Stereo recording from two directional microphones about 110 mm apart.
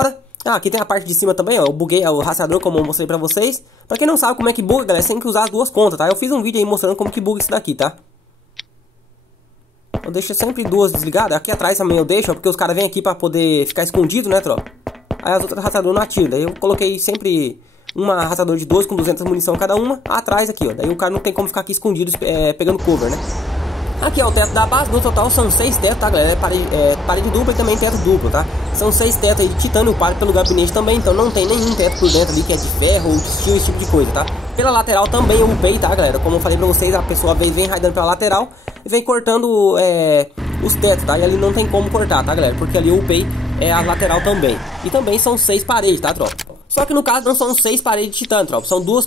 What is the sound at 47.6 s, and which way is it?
Speech, 50° left (ahead or behind).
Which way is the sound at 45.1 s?
45° left (ahead or behind).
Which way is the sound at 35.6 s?
40° left (ahead or behind).